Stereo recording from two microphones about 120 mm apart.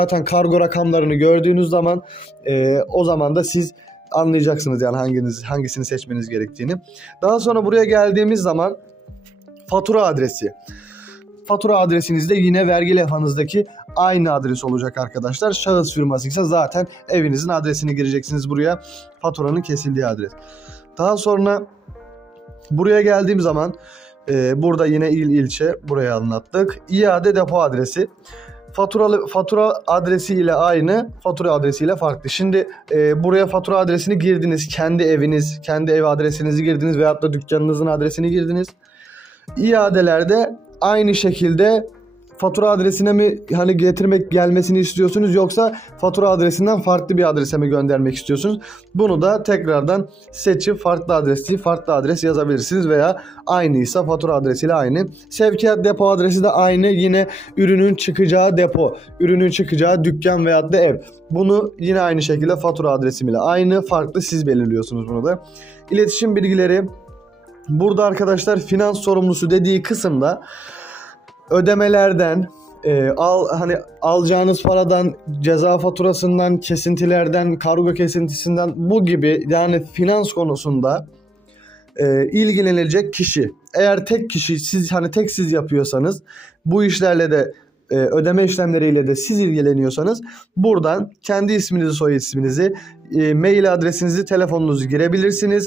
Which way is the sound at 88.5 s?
25° left (ahead or behind).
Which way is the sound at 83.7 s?
Centre (ahead or behind).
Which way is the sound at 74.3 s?
60° left (ahead or behind).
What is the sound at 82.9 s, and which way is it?
Speech, 15° right (ahead or behind).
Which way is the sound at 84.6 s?
45° left (ahead or behind).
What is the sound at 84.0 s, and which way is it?
Speech, 50° left (ahead or behind).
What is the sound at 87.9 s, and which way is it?
Speech, 10° left (ahead or behind).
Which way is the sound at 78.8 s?
60° left (ahead or behind).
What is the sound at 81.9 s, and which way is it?
A man's voice, 30° left (ahead or behind).